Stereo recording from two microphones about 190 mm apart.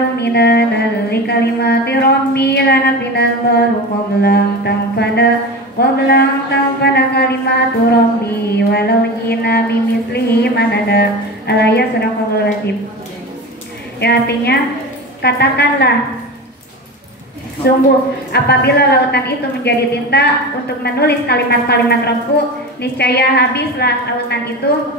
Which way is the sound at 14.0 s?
60° left (ahead or behind).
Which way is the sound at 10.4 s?
60° left (ahead or behind).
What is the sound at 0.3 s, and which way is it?
Music, 60° left (ahead or behind).